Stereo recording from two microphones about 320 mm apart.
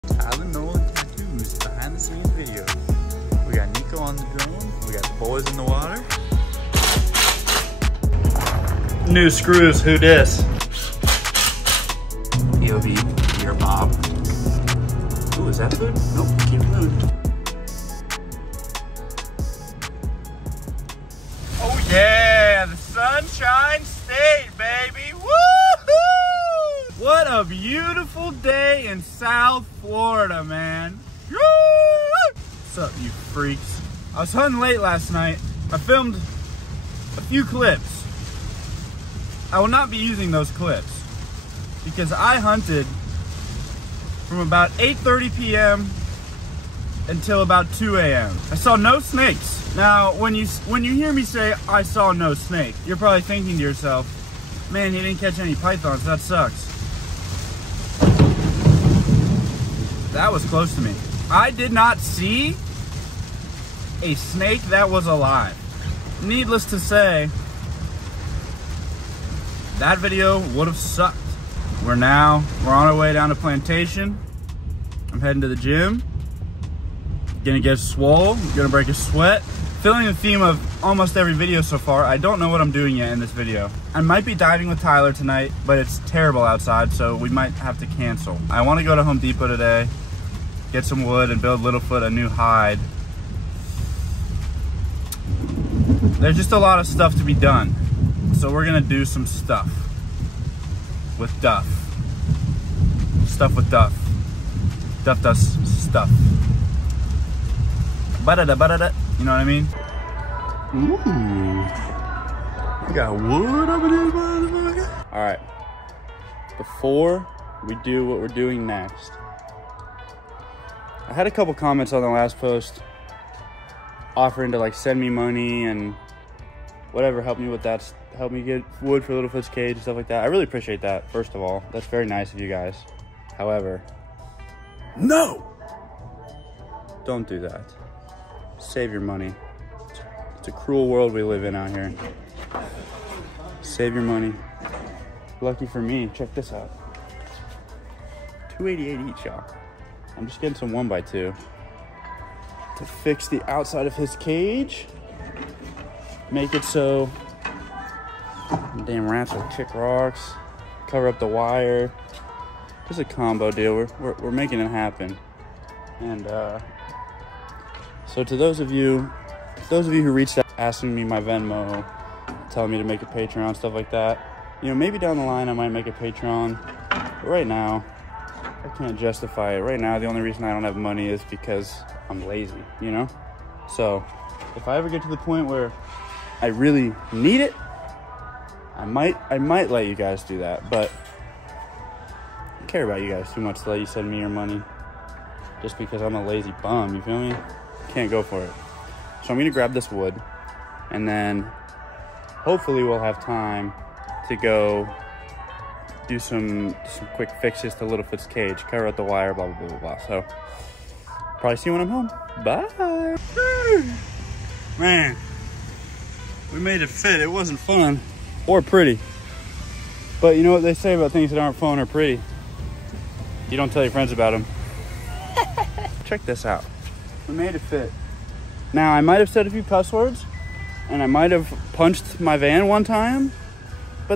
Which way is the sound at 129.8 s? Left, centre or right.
Centre.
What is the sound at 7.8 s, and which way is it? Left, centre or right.
Music, centre.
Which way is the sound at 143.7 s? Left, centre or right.
Centre.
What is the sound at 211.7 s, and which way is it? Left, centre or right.
Speech, centre.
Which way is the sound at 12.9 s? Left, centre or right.
Centre.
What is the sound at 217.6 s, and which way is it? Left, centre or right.
Speech, right.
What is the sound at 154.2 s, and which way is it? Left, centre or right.
Speech, centre.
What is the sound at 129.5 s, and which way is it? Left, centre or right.
Speech, left.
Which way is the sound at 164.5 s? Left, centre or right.
Centre.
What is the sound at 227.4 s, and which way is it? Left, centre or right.
Speech, centre.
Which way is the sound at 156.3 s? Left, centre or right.
Centre.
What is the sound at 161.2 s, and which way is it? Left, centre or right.
Speech, centre.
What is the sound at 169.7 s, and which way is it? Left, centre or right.
Speech, centre.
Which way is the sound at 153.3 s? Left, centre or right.
Centre.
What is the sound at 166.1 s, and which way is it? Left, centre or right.
Speech, centre.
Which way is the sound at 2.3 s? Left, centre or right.
Centre.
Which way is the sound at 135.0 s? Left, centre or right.
Centre.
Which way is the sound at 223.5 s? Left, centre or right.
Centre.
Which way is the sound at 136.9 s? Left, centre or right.
Centre.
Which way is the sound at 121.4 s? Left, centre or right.
Centre.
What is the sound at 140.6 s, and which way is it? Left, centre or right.
Speech, centre.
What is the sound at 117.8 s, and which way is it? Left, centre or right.
Speech, centre.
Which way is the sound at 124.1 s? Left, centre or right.
Centre.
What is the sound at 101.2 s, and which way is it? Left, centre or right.
A man's voice, centre.